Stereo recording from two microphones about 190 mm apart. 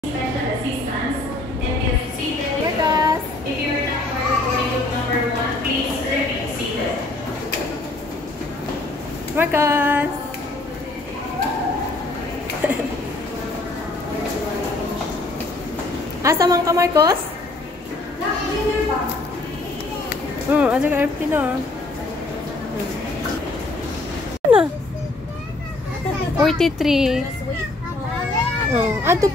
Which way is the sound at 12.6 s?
10° right (ahead or behind).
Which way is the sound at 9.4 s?
15° right (ahead or behind).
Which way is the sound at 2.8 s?
20° right (ahead or behind).